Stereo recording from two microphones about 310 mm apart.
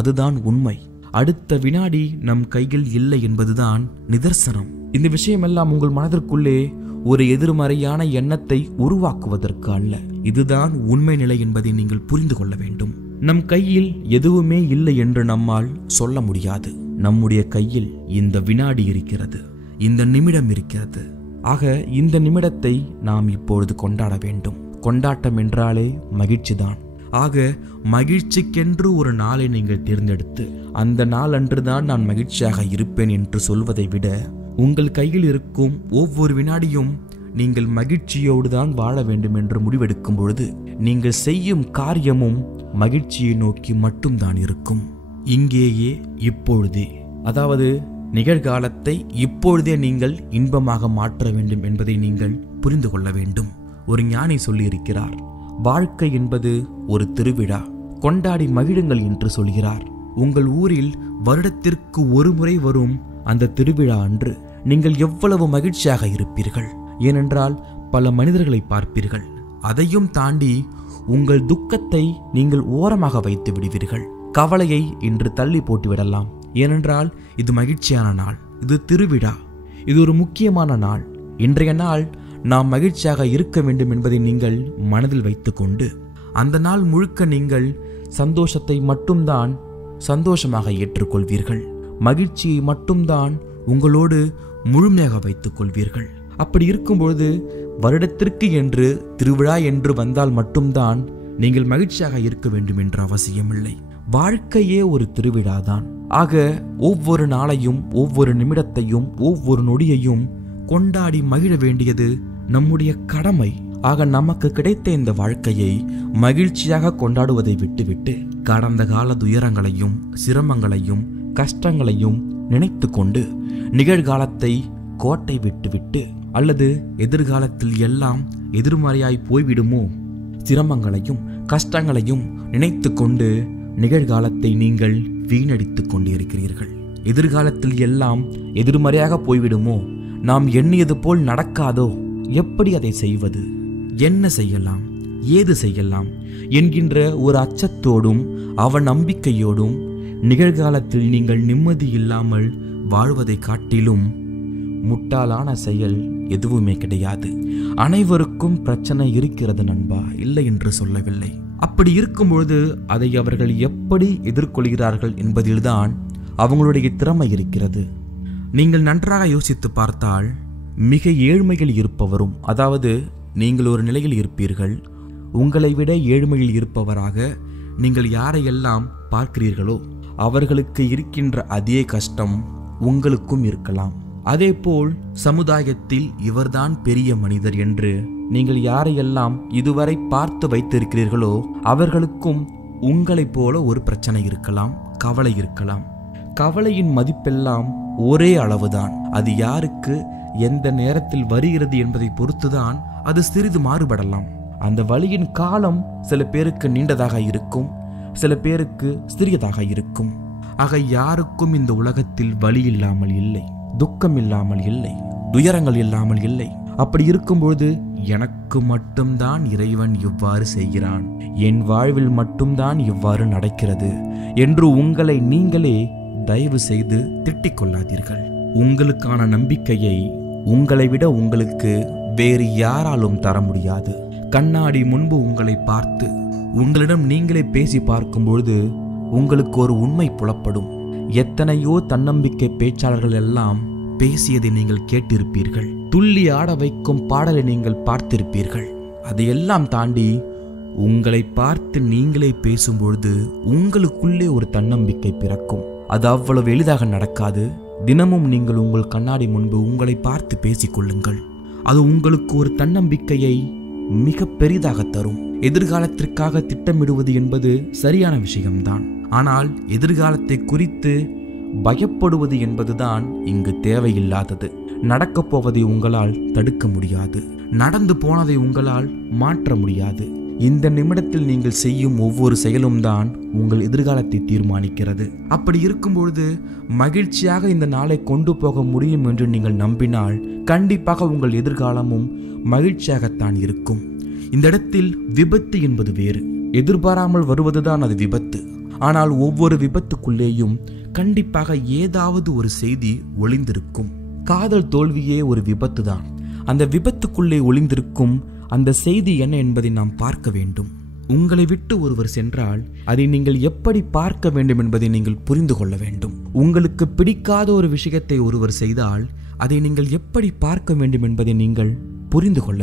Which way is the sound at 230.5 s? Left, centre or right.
Centre.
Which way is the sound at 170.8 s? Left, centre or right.
Right.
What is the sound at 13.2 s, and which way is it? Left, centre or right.
A man's voice, left.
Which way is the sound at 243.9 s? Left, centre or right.
Left.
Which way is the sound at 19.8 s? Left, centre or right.
Right.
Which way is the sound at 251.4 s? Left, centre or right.
Right.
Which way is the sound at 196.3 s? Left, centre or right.
Left.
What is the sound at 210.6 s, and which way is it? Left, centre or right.
Speech, left.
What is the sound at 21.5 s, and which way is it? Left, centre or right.
A man's voice, right.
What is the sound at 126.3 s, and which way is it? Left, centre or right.
A man's voice, left.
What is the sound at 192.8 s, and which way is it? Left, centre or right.
Speech, left.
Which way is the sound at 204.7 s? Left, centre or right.
Right.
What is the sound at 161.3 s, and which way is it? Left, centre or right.
Speech, left.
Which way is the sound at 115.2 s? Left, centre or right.
Centre.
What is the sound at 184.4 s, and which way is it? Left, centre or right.
Speech, right.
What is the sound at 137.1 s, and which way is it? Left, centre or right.
A man's voice, right.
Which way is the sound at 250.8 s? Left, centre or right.
Right.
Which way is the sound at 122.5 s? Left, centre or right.
Centre.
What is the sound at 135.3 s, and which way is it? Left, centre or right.
Speech, right.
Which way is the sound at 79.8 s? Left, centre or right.
Left.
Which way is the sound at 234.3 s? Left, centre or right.
Right.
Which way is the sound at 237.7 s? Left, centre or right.
Right.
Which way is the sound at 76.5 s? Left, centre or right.
Left.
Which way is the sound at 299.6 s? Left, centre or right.
Centre.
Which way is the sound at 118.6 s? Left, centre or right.
Right.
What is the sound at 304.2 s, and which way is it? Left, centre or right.
Speech, right.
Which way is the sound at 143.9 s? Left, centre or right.
Left.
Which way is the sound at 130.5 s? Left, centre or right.
Centre.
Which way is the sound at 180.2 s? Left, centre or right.
Centre.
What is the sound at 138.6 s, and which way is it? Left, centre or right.
Speech, centre.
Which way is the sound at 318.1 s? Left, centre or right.
Right.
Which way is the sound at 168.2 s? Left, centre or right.
Right.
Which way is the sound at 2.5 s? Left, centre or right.
Right.